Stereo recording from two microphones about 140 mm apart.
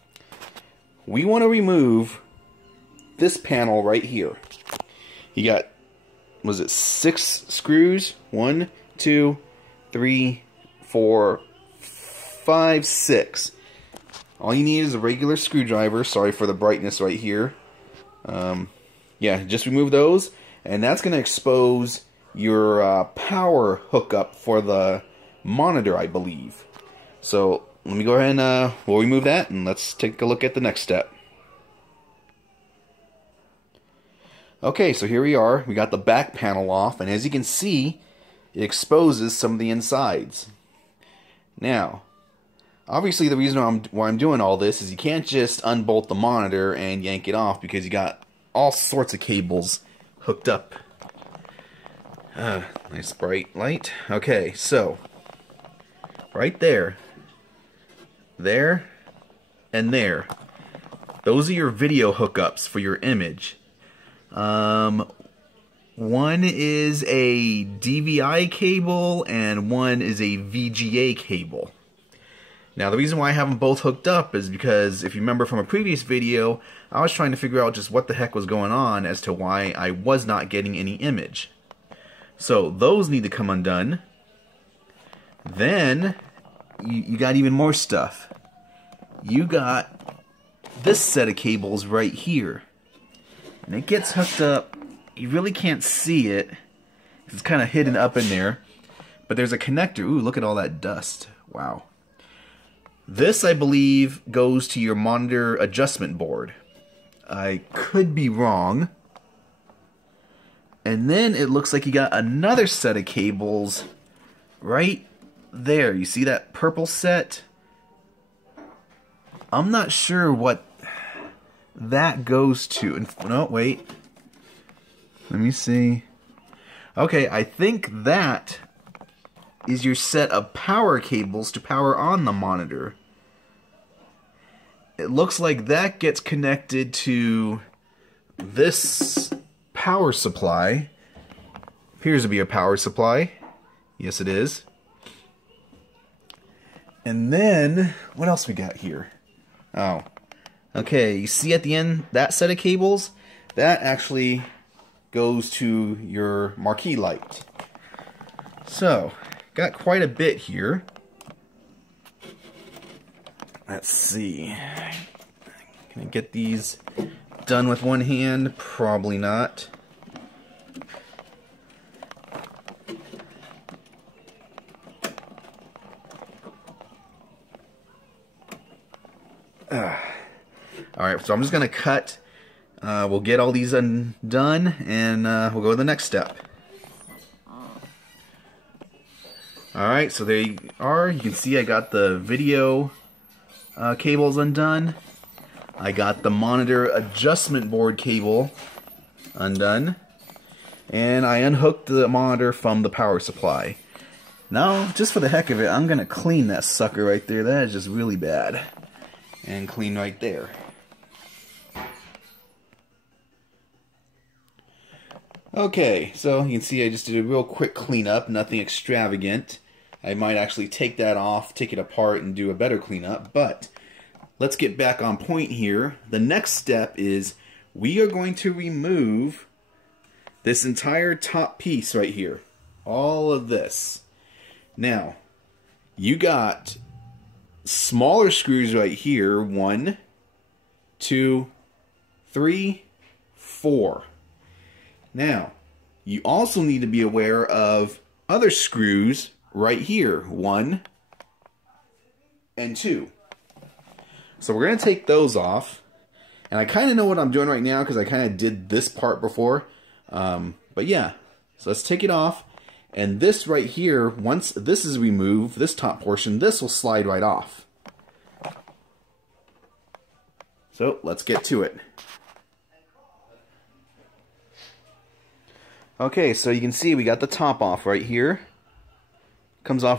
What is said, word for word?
We want to remove this panel right here. You got, was it six screws? One, two, three, four, five, six. All you need is a regular screwdriver. Sorry for the brightness right here. Um, yeah, just remove those, and that's going to expose your uh, power hookup for the monitor, I believe. So let me go ahead and uh, we'll remove that, and let's take a look at the next step. Okay, so here we are. We got the back panel off, and as you can see, it exposes some of the insides. Now, obviously the reason why I'm, why I'm doing all this is you can't just unbolt the monitor and yank it off because you got all sorts of cables hooked up. Uh, nice bright light. Okay, so right there, there, and there. Those are your video hookups for your image. Um, one is a D V I cable and one is a V G A cable. Now the reason why I have them both hooked up is because if you remember from a previous video, I was trying to figure out just what the heck was going on as to why I was not getting any image. So those need to come undone. Then you, you got even more stuff. You got this set of cables right here. And it gets hooked up. You really can't see it. It's kind of hidden up in there. But there's a connector. Ooh, look at all that dust. Wow. This, I believe, goes to your monitor adjustment board. I could be wrong. And then it looks like you got another set of cables right there. You see that purple set? I'm not sure what that goes to. No, wait. Let me see. Okay, I think that is your set of power cables to power on the monitor. It looks like that gets connected to this power supply. Appears to be a power supply. Yes, it is. And then, what else we got here? Oh. Okay, you see at the end, that set of cables? That actually goes to your marquee light. So, got quite a bit here. Let's see. Can I get these done with one hand? Probably not. Uh, Alright, so I'm just going to cut. Uh, we'll get all these undone, and uh, we'll go to the next step. Alright, so there you are. You can see I got the video uh, cables undone. I got the monitor adjustment board cable undone. And I unhooked the monitor from the power supply. Now, just for the heck of it, I'm going to clean that sucker right there. That is just really bad. And clean right there. Okay, so you can see I just did a real quick cleanup, nothing extravagant. I might actually take that off, take it apart, and do a better cleanup, but let's get back on point here. The next step is we are going to remove this entire top piece right here. All of this. Now, you got smaller screws right here. One, two, three, four. Now, you also need to be aware of other screws right here. One and two. So we're going to take those off. And I kind of know what I'm doing right now because I kind of did this part before. Um, but yeah, so let's take it off. And this right here, once this is removed, this top portion, this will slide right off. So let's get to it. Okay, so you can see we got the top off right here. Comes off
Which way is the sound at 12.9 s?
20° left (ahead or behind).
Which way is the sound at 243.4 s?
45° left (ahead or behind).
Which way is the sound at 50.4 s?
5° right (ahead or behind).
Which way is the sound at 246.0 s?
50° left (ahead or behind).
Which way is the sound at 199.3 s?
20° left (ahead or behind).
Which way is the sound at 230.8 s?
90° left.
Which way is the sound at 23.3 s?
15° left (ahead or behind).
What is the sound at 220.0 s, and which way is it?
Speech, 50° left (ahead or behind).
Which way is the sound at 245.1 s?
70° left (ahead or behind).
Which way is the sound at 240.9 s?
50° left (ahead or behind).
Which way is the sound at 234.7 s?
70° left (ahead or behind).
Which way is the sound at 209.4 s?
Centre (ahead or behind).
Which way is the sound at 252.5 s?
40° left (ahead or behind).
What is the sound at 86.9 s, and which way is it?
Speech, 20° right (ahead or behind).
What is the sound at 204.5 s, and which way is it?
Speech, 20° right (ahead or behind).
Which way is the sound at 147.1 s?
30° right (ahead or behind).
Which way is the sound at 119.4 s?
10° right (ahead or behind).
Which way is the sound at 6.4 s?
35° left (ahead or behind).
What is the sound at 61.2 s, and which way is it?
Speech, 10° right (ahead or behind).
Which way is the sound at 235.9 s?
50° left (ahead or behind).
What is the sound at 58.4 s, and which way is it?
Speech, 15° right (ahead or behind).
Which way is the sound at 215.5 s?
50° left (ahead or behind).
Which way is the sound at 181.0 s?
Centre (ahead or behind).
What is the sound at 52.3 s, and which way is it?
Speech, centre (ahead or behind).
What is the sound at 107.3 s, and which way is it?
Speech, 15° left (ahead or behind).